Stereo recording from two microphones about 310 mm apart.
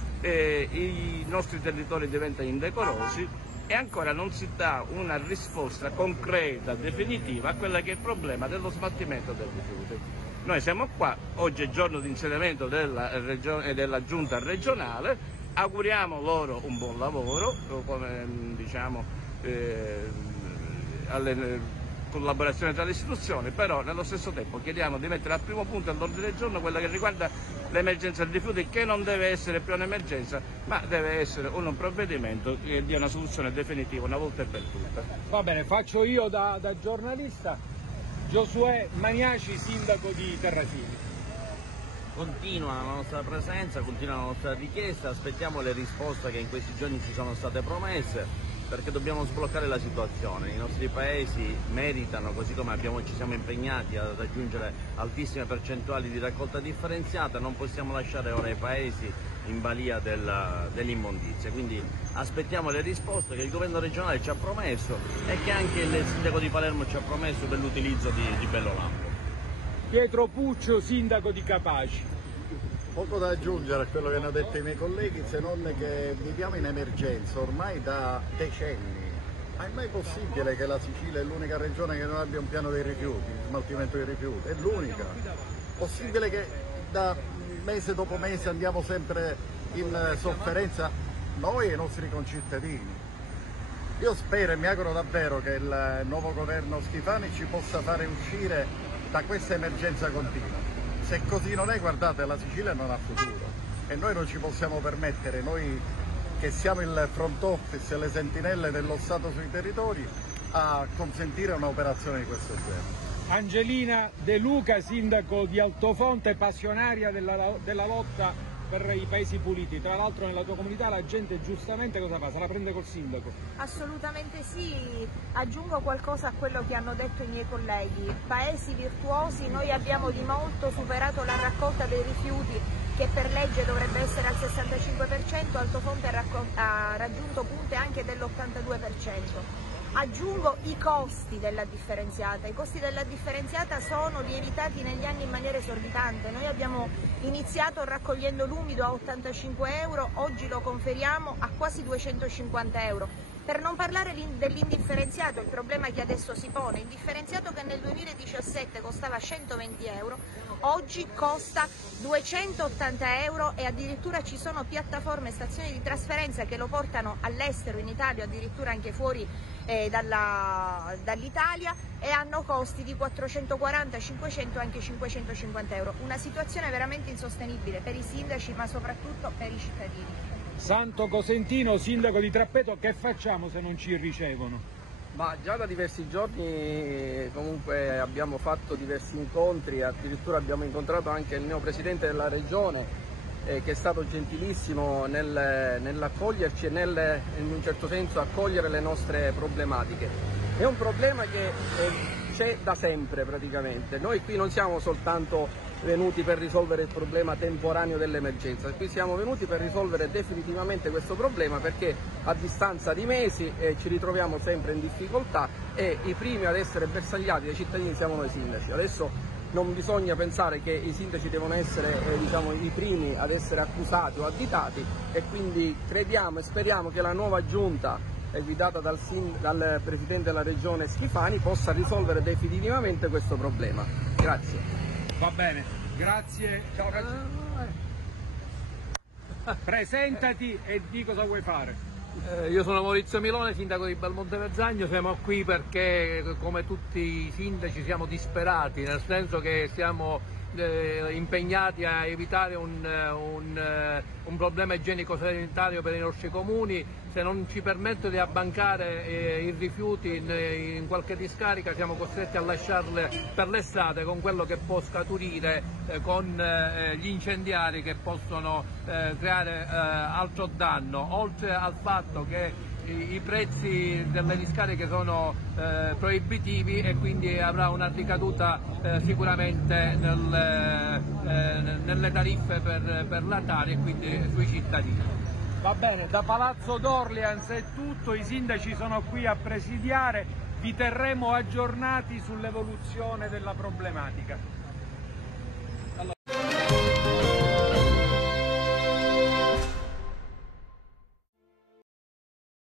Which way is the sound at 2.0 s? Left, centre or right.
Centre.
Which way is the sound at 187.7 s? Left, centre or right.
Centre.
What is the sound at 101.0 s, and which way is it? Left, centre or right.
Speech, centre.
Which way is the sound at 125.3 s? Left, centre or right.
Centre.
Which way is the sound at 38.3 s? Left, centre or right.
Right.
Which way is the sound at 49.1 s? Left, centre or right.
Centre.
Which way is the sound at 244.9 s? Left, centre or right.
Left.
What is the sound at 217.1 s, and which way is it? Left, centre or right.
Speech, centre.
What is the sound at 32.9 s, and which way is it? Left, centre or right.
A man's voice, left.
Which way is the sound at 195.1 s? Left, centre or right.
Centre.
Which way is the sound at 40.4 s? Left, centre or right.
Right.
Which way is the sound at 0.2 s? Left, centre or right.
Centre.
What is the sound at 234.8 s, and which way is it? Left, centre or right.
Speech, right.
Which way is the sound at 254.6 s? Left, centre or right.
Centre.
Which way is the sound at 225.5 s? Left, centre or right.
Centre.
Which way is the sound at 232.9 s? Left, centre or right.
Centre.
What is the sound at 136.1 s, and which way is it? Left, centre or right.
Speech, centre.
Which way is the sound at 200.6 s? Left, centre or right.
Centre.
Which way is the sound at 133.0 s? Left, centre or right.
Centre.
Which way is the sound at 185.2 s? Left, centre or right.
Centre.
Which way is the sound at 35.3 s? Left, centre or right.
Centre.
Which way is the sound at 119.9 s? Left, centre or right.
Right.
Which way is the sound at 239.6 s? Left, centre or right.
Right.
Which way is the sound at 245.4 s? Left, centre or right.
Centre.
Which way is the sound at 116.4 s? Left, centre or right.
Right.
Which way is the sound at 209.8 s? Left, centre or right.
Centre.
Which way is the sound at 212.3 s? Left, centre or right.
Centre.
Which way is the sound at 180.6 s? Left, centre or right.
Centre.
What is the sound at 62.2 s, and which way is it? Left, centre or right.
Speech, centre.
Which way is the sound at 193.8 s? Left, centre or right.
Centre.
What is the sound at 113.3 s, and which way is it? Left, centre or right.
Speech, right.